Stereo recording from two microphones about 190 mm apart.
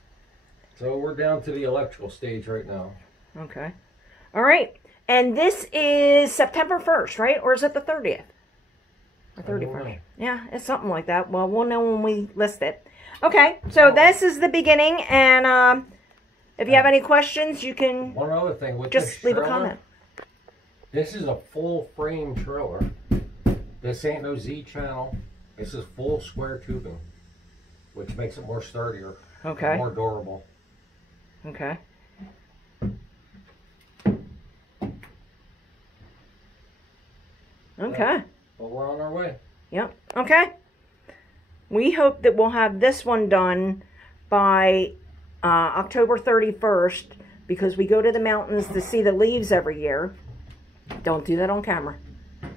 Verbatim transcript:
So we're down to the electrical stage right now. Okay. All right. And this is September first, right? Or is it the thirtieth? Or thirty-first? Yeah, it's something like that. Well, we'll know when we list it. Okay, so this is the beginning, and um, if you have any questions, you can One other thing, with just leave trailer, a comment. This is a full frame trailer. This ain't no Z channel. This is full square tubing, which makes it more sturdier, okay, more durable. Okay. Okay. Well, we're on our way. Yep. Okay. We hope that we'll have this one done by uh, October thirty-first, because we go to the mountains to see the leaves every year. Don't do that on camera.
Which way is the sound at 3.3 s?
Centre (ahead or behind).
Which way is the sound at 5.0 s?
15° left (ahead or behind).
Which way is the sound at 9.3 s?
5° left (ahead or behind).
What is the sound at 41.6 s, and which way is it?
Speech, centre (ahead or behind).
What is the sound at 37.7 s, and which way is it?
Speech, 10° left (ahead or behind).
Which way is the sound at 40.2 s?
Centre (ahead or behind).